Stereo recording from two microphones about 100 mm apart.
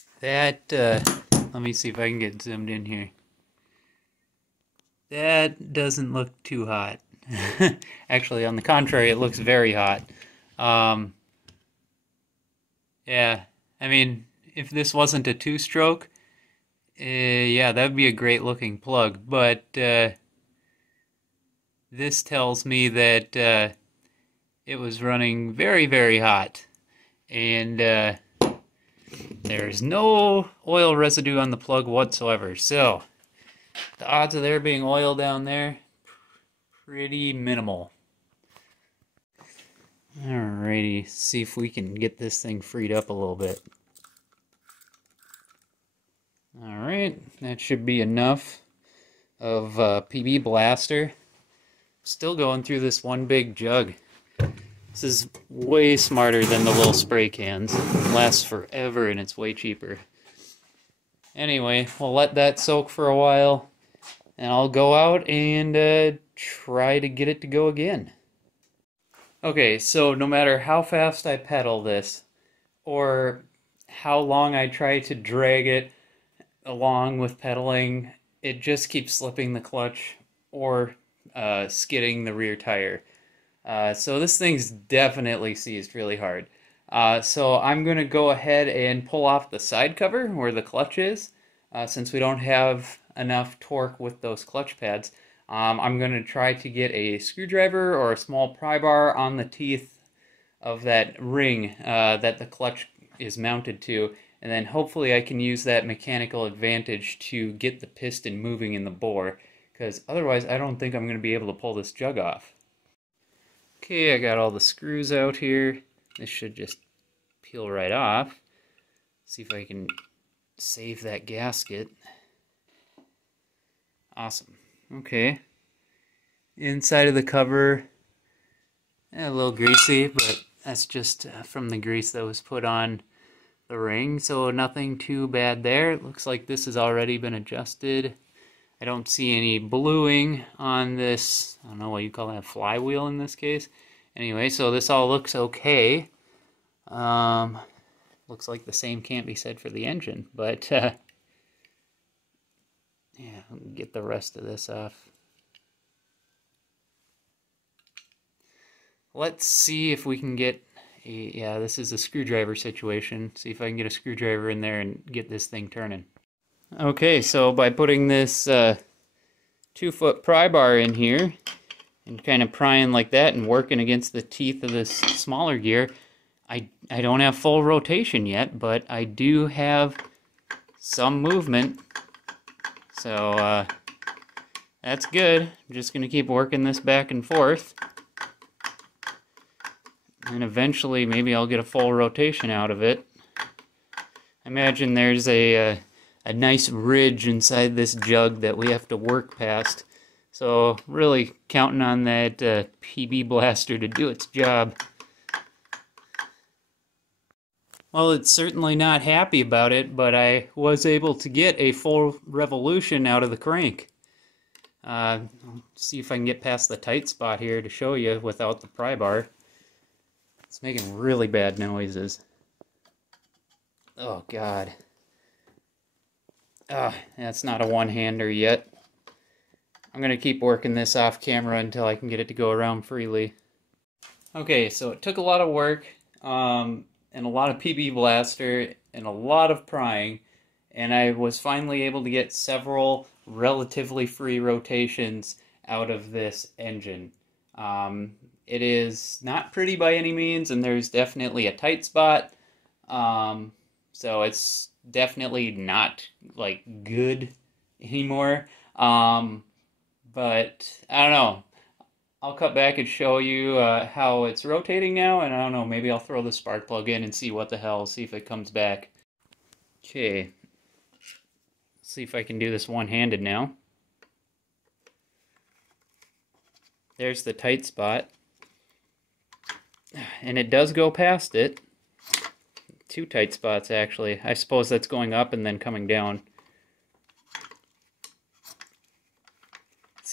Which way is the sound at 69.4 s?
15° left (ahead or behind).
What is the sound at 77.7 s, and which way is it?
Speech, 25° left (ahead or behind).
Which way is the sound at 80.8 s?
10° left (ahead or behind).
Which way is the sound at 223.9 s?
25° left (ahead or behind).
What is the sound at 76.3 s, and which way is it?
Speech, 15° left (ahead or behind).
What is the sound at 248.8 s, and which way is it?
Speech, 30° left (ahead or behind).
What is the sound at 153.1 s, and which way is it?
Speech, 15° left (ahead or behind).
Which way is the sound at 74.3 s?
30° left (ahead or behind).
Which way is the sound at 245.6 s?
25° left (ahead or behind).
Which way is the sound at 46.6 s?
20° left (ahead or behind).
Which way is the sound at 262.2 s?
30° left (ahead or behind).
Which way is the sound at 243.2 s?
15° left (ahead or behind).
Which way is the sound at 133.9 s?
25° left (ahead or behind).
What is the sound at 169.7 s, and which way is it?
Speech, 20° left (ahead or behind).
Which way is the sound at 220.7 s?
30° left (ahead or behind).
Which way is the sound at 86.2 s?
15° left (ahead or behind).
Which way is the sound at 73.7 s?
10° left (ahead or behind).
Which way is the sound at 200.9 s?
15° left (ahead or behind).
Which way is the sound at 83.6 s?
30° left (ahead or behind).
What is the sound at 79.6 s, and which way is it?
Speech, 25° left (ahead or behind).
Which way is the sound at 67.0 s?
20° left (ahead or behind).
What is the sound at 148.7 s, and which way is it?
Speech, 20° left (ahead or behind).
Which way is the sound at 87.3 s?
30° left (ahead or behind).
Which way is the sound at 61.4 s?
10° left (ahead or behind).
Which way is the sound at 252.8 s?
30° left (ahead or behind).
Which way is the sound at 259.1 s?
30° left (ahead or behind).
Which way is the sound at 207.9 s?
60° left (ahead or behind).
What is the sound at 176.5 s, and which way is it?
Speech, centre (ahead or behind).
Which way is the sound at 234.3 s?
10° left (ahead or behind).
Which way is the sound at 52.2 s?
20° left (ahead or behind).